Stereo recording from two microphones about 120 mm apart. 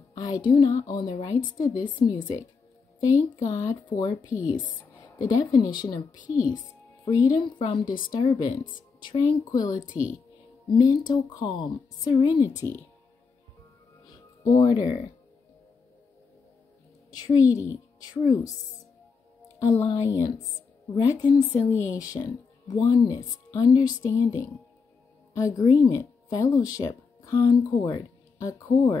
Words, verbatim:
I do not own the rights to this music. Thank God for peace. The definition of peace: freedom from disturbance, tranquility, mental calm, serenity. Order, treaty, truce, alliance, reconciliation, oneness, understanding, agreement, fellowship, concord, accord.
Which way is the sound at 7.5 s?
45° left (ahead or behind).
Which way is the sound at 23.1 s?
35° left (ahead or behind).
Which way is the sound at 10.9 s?
35° left (ahead or behind).